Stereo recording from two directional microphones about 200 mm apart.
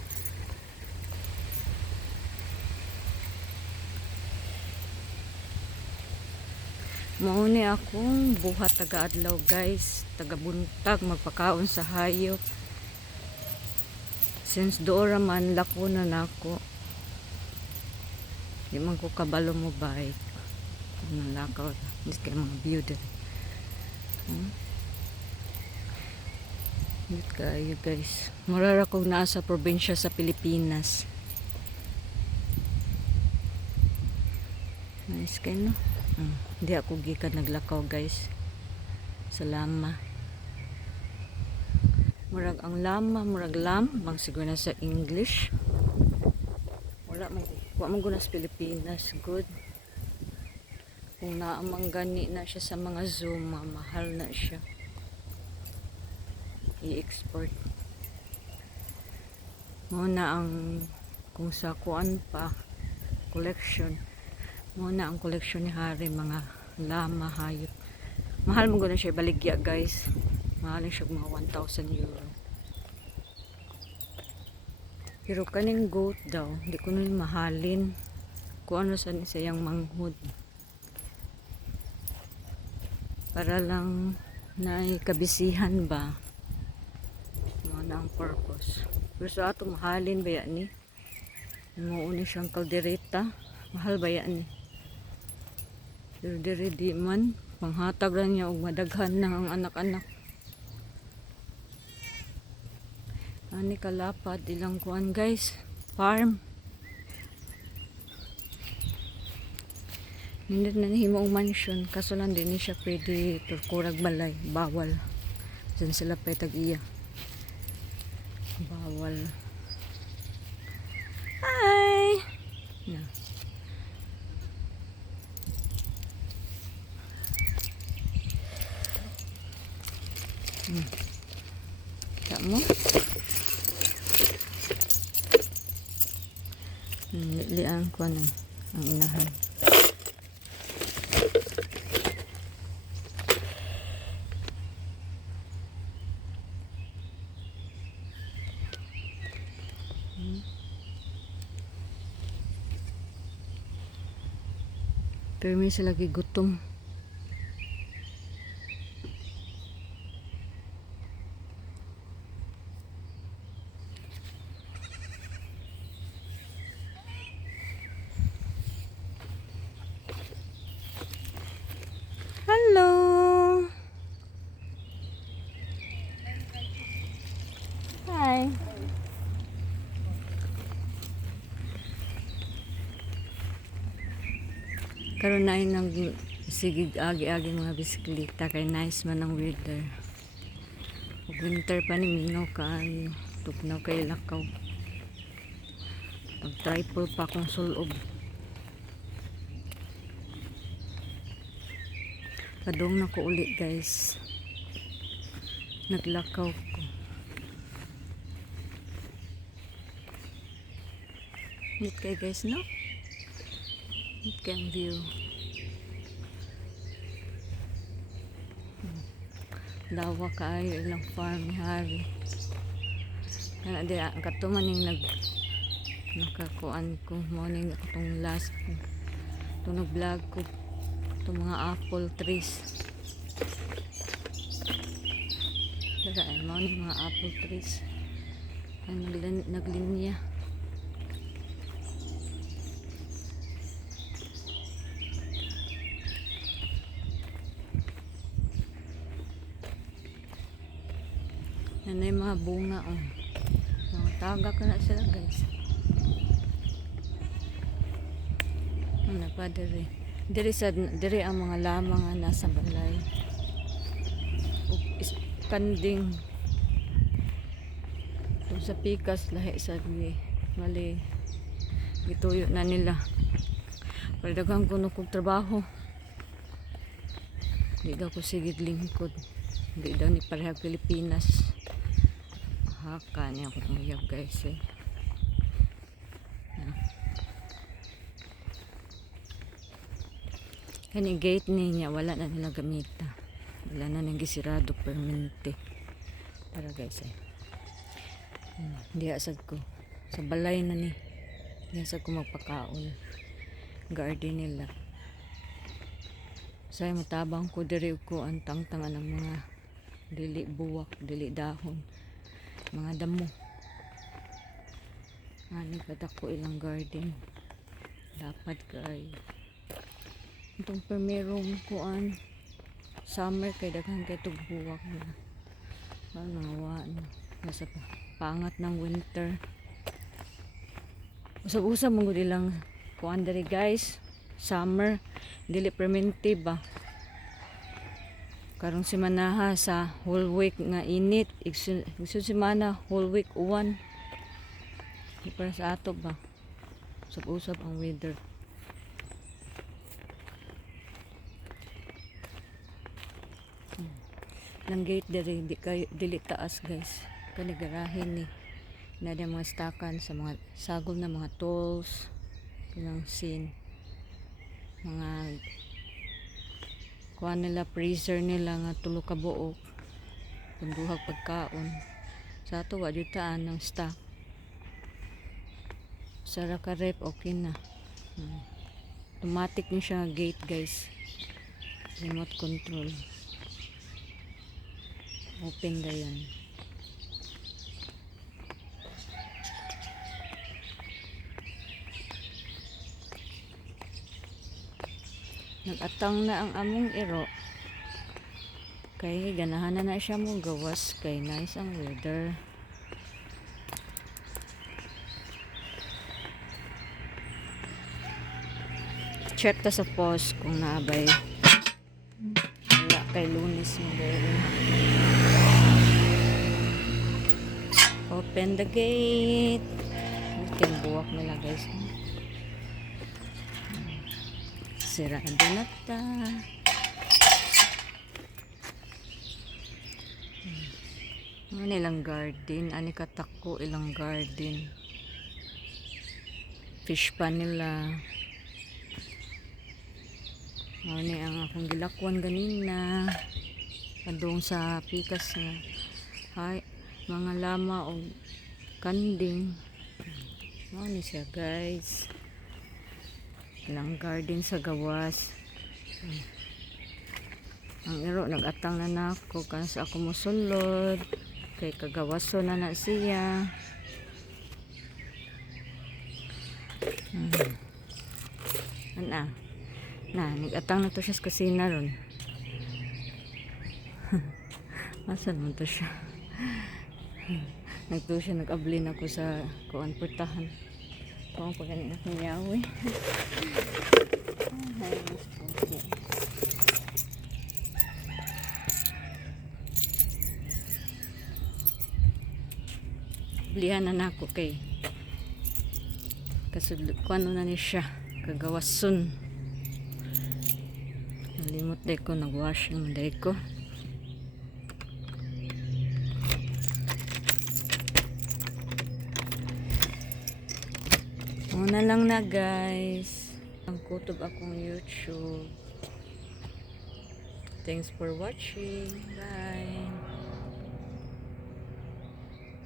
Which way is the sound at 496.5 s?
5° right (ahead or behind).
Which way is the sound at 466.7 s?
Centre (ahead or behind).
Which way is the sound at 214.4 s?
5° left (ahead or behind).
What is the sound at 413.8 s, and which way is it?
Vehicle, 60° left (ahead or behind).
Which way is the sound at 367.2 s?
5° right (ahead or behind).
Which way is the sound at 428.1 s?
Centre (ahead or behind).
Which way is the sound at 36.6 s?
10° left (ahead or behind).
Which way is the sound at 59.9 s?
5° left (ahead or behind).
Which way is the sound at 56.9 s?
5° left (ahead or behind).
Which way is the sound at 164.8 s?
35° right (ahead or behind).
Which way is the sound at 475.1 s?
10° left (ahead or behind).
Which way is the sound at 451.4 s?
5° left (ahead or behind).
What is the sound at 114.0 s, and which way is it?
Speech, 15° left (ahead or behind).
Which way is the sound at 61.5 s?
10° left (ahead or behind).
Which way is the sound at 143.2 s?
10° left (ahead or behind).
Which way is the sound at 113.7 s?
Centre (ahead or behind).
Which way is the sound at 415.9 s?
45° right (ahead or behind).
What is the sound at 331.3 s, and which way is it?
Speech, 5° right (ahead or behind).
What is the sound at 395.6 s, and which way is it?
Speech, 5° right (ahead or behind).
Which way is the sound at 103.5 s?
10° right (ahead or behind).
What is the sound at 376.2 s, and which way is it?
Speech, 5° right (ahead or behind).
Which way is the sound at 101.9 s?
60° left (ahead or behind).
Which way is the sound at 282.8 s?
5° right (ahead or behind).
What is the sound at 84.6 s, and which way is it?
Speech, 25° left (ahead or behind).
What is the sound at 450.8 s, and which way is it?
Speech, centre (ahead or behind).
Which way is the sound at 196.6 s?
5° left (ahead or behind).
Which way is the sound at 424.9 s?
Centre (ahead or behind).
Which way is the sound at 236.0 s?
Centre (ahead or behind).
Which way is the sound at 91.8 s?
5° left (ahead or behind).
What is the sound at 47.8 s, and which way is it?
Speech, 10° left (ahead or behind).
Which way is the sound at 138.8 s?
15° left (ahead or behind).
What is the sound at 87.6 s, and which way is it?
Clip-clop, 20° left (ahead or behind).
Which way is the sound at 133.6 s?
50° left (ahead or behind).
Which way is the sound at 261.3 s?
Centre (ahead or behind).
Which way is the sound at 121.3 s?
10° left (ahead or behind).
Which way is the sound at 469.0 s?
10° left (ahead or behind).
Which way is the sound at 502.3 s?
10° right (ahead or behind).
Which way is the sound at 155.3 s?
10° left (ahead or behind).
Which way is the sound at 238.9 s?
Centre (ahead or behind).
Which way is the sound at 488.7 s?
45° left (ahead or behind).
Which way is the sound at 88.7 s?
10° left (ahead or behind).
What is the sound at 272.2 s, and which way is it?
Speech, 10° left (ahead or behind).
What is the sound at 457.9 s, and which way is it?
Speech, 5° left (ahead or behind).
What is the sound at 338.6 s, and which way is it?
Speech, 5° right (ahead or behind).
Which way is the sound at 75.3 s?
10° left (ahead or behind).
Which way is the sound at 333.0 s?
Centre (ahead or behind).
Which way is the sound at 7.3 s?
5° left (ahead or behind).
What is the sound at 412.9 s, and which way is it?
Music, 5° left (ahead or behind).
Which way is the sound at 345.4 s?
5° right (ahead or behind).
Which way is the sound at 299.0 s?
Centre (ahead or behind).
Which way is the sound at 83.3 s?
10° left (ahead or behind).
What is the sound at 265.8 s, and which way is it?
Speech, 5° right (ahead or behind).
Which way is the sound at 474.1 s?
10° left (ahead or behind).